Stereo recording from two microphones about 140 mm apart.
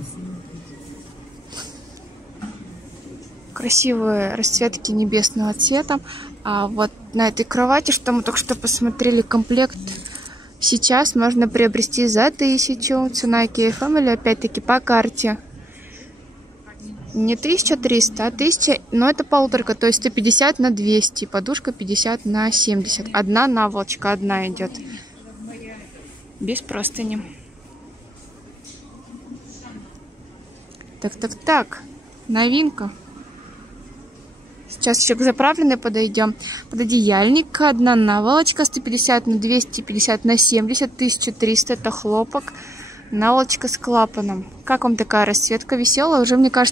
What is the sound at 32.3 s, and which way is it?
A woman's voice, 35° right (ahead or behind).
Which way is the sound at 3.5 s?
20° right (ahead or behind).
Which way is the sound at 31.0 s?
30° right (ahead or behind).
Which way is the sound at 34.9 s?
20° right (ahead or behind).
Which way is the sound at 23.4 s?
20° right (ahead or behind).